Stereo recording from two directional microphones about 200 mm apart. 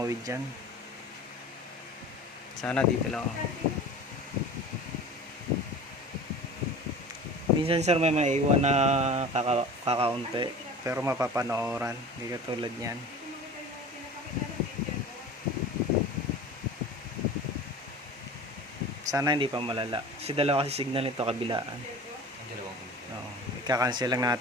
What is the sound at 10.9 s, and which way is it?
Speech, 10° right (ahead or behind).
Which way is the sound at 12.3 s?
15° right (ahead or behind).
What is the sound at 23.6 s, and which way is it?
Speech, 20° right (ahead or behind).